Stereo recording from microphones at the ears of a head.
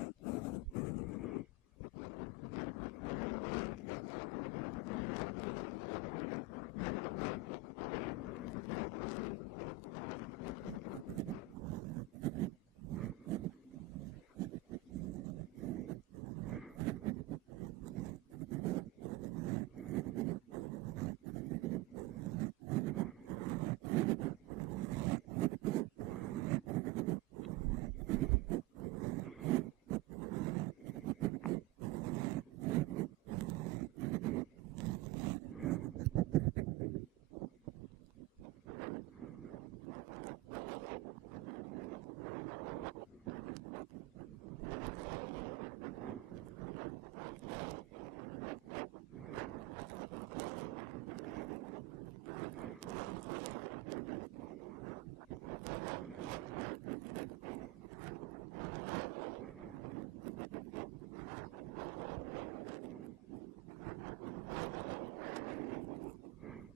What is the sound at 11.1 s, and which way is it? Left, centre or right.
Roar, right.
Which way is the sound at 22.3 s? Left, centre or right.
Right.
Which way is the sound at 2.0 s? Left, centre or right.
Left.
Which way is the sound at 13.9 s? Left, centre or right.
Right.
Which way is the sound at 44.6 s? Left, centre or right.
Right.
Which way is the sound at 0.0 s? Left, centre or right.
Left.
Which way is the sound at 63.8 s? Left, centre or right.
Right.